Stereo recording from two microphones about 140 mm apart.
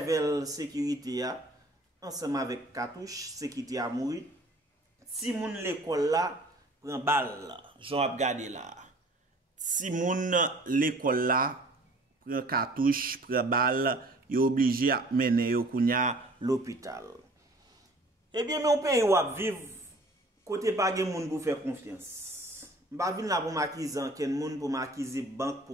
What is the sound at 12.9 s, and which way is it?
Speech, 90° right.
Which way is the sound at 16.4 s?
25° right (ahead or behind).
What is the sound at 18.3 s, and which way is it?
Speech, 30° right (ahead or behind).